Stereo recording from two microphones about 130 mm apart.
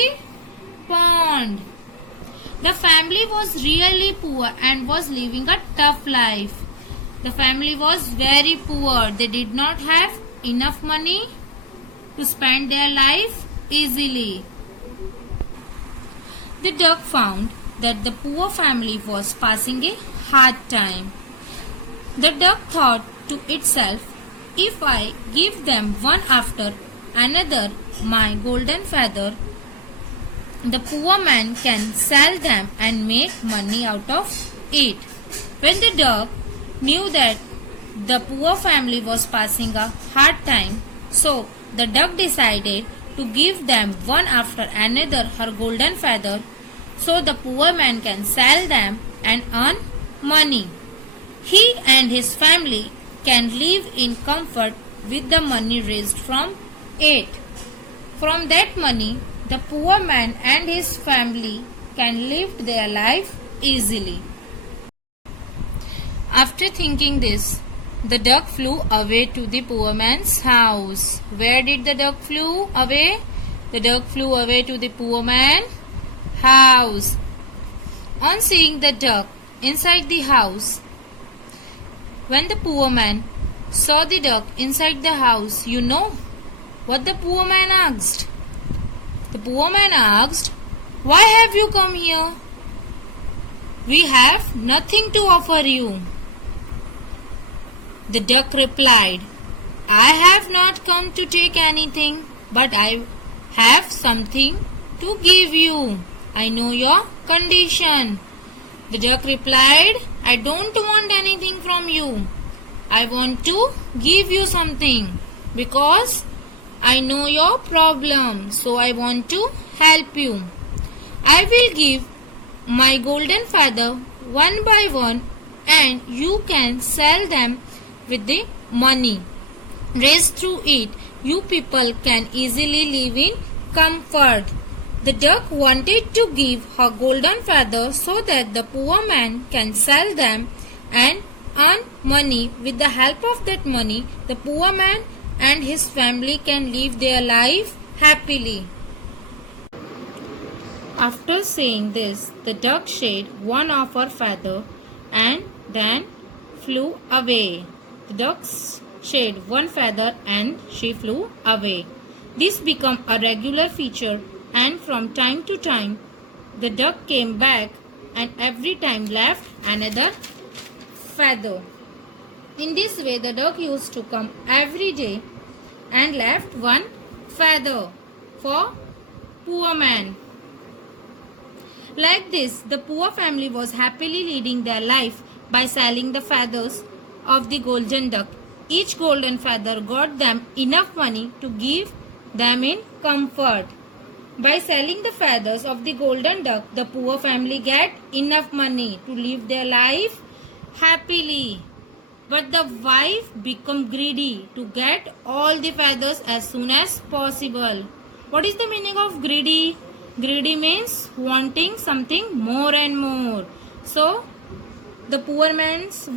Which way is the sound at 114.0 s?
90° left.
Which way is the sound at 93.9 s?
80° left.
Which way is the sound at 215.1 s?
90° right.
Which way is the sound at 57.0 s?
85° left.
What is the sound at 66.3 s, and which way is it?
Speech, 90° left.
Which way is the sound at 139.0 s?
90° left.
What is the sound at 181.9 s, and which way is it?
A woman's voice, 75° right (ahead or behind).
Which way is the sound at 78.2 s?
90° left.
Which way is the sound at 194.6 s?
65° right (ahead or behind).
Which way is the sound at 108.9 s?
75° left (ahead or behind).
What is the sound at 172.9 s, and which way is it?
A woman's voice, 80° right.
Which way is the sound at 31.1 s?
75° left (ahead or behind).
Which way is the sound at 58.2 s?
70° left (ahead or behind).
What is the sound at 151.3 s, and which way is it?
A woman's voice, 65° right (ahead or behind).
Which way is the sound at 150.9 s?
60° right (ahead or behind).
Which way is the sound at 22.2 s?
65° left (ahead or behind).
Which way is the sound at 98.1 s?
70° left (ahead or behind).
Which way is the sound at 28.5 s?
75° left (ahead or behind).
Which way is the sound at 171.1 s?
75° right (ahead or behind).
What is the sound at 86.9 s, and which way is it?
Speech, 90° left.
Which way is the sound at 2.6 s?
80° left.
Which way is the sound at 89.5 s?
90° left.